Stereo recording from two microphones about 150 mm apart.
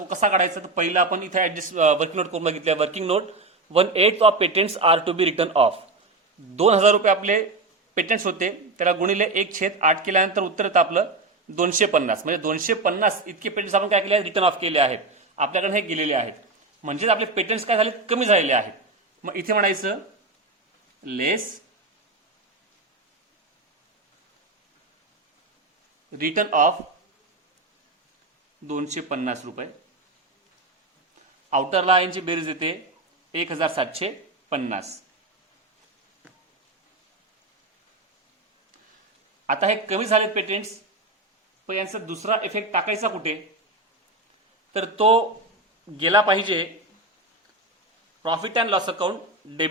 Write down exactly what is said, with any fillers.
कसा काढायचा तर पहिला आपण इथे ऍडजस्ट वर्किंग नोट करून बघितलं. Working note one eight of patents R to be return of. दोन हजार रुपये आपले पेटेंट्स होते, त्याला गुणिले एक छेद आठ केल्यानंतर उत्तर येतं आपलं दोनशे पन्नास. म्हणजे दोनशे पन्नास इतके पेटेंट्स आपण काय केले आहेत, रिटर्न ऑफ केले आहेत, आपल्याकडे हे गेलेले आहेत. म्हणजे आपले पेटेंट्स काय झाले, कमी झालेले आहेत. मग इथे म्हणायचं लेस रिटर्न ऑफ दोनशे पन्नास रुपये. आउटरला यांची बेरीज येते एक हजार सातशे पन्नास. आता हे कमी झालेत पेटेंट्स, पण यांचा दुसरा इफेक्ट टाकायचा कुठे, तर तो गेला पाहिजे profit and loss account debit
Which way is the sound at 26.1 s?
70° right (ahead or behind).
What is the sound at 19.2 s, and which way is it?
Speech, 75° right (ahead or behind).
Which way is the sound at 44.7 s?
40° right (ahead or behind).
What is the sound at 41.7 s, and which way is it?
Speech, 50° right (ahead or behind).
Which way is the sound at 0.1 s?
55° right (ahead or behind).